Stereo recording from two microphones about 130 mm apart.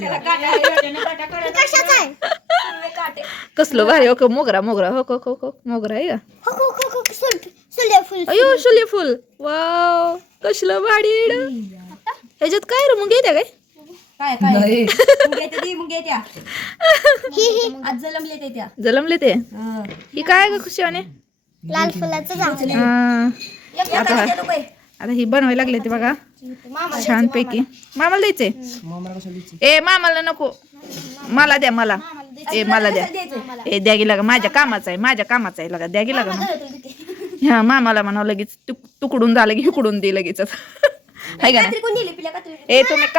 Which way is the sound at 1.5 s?
70° left (ahead or behind).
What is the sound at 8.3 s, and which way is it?
Speech, 5° right (ahead or behind).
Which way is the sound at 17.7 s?
45° right (ahead or behind).